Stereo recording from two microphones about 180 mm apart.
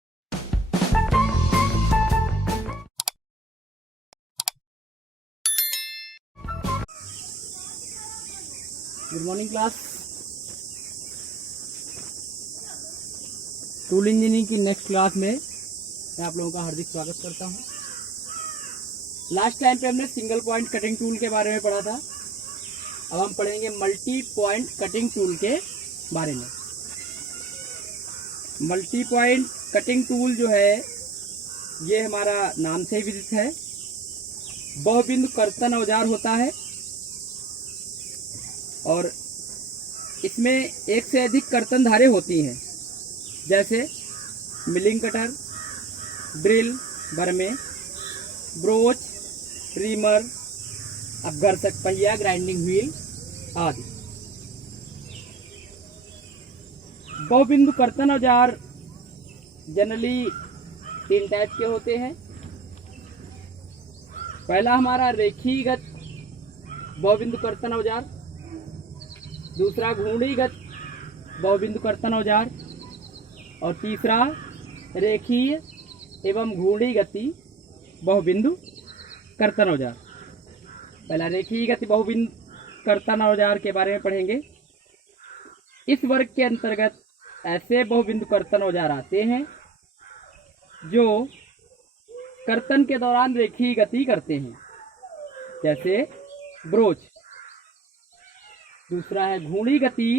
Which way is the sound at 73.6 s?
45° left (ahead or behind).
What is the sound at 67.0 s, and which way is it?
Speech, 45° left (ahead or behind).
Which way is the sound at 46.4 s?
50° left (ahead or behind).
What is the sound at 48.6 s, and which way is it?
Speech, 45° left (ahead or behind).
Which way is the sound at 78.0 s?
45° left (ahead or behind).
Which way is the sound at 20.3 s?
45° left (ahead or behind).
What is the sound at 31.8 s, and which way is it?
Speech, 50° left (ahead or behind).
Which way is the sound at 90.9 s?
45° left (ahead or behind).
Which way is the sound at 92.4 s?
45° left (ahead or behind).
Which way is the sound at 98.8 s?
45° left (ahead or behind).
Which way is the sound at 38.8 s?
50° left (ahead or behind).